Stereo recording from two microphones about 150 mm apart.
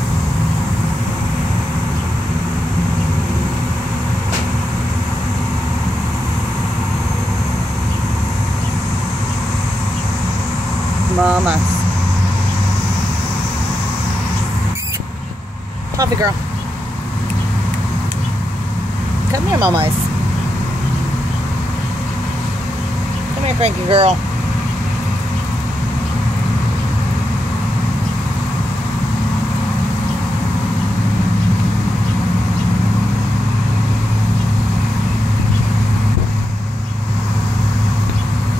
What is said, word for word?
Mamas. Coffee girl. Come here, mamas. Come here, cranky girl.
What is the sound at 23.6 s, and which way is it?
Speech, 45° right (ahead or behind).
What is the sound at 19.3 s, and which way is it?
Speech, 30° right (ahead or behind).